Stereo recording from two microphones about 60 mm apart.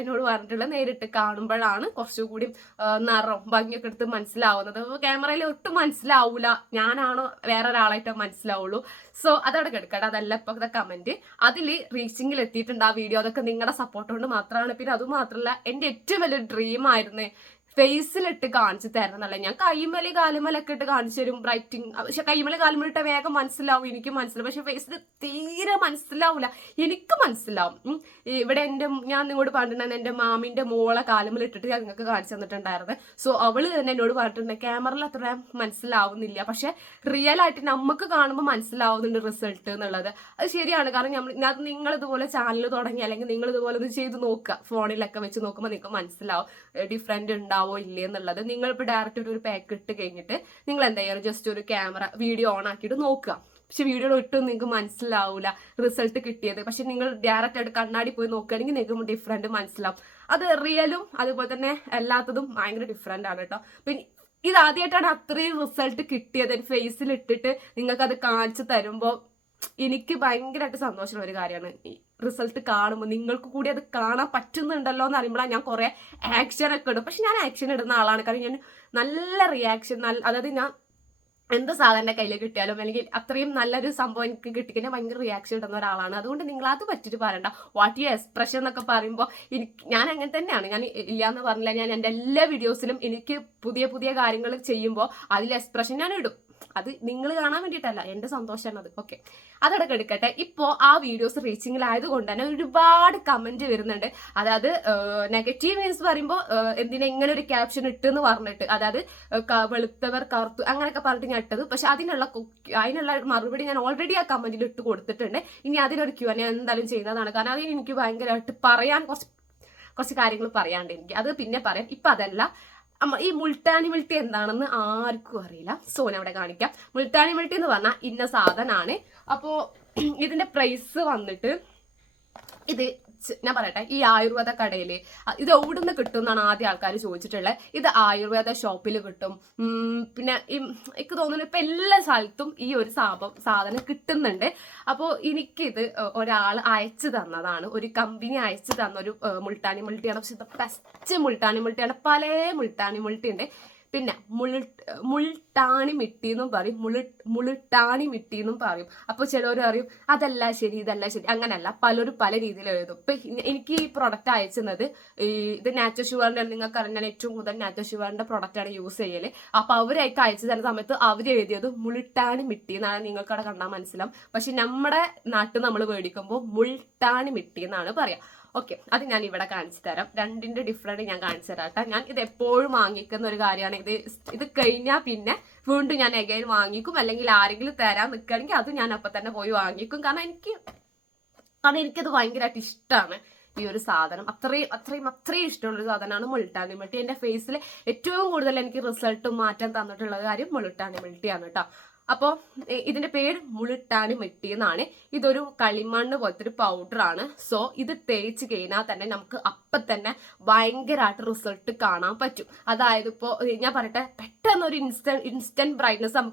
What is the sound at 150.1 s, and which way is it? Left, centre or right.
A woman's voice, right.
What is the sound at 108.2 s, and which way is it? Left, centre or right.
A woman's voice, right.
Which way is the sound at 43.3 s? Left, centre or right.
Right.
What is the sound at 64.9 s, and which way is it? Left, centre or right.
A woman's voice, right.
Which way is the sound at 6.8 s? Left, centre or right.
Right.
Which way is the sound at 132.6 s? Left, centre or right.
Right.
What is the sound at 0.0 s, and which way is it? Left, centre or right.
Speech, right.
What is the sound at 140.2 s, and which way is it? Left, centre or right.
A woman's voice, right.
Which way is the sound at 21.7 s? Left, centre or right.
Right.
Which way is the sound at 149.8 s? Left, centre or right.
Right.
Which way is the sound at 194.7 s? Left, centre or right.
Right.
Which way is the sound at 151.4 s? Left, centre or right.
Right.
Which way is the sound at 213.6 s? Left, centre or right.
Right.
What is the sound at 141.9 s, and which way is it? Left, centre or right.
A woman's voice, right.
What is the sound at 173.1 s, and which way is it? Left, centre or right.
A woman's voice, right.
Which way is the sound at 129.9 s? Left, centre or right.
Right.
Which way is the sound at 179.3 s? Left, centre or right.
Right.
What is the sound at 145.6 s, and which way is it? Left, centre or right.
A woman's voice, right.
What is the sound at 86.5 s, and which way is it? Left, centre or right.
Speech, right.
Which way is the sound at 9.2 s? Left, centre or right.
Right.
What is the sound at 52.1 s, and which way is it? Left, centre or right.
Speech, right.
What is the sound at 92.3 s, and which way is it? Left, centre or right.
Speech, right.